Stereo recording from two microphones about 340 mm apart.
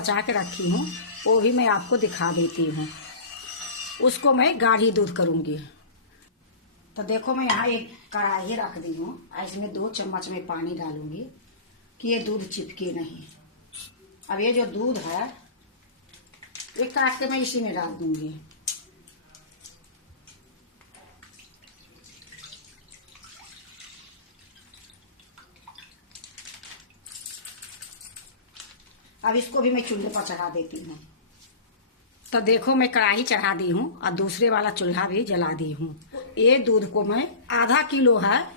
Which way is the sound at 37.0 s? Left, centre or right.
Left.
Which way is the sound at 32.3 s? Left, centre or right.
Left.